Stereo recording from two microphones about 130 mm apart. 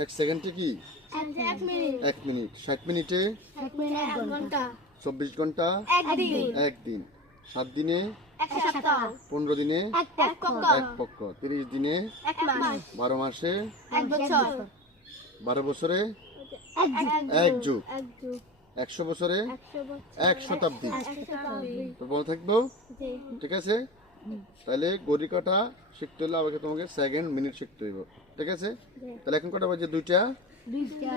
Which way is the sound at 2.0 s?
40° right (ahead or behind).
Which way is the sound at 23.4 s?
40° right (ahead or behind).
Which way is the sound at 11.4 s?
40° right (ahead or behind).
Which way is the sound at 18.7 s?
40° right (ahead or behind).